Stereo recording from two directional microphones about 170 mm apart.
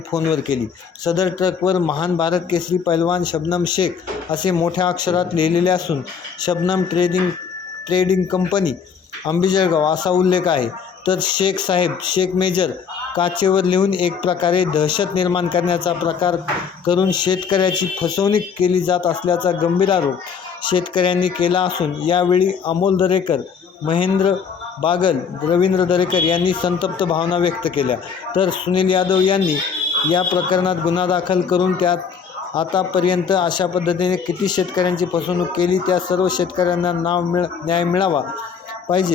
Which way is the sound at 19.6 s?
25° left (ahead or behind).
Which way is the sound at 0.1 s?
25° left (ahead or behind).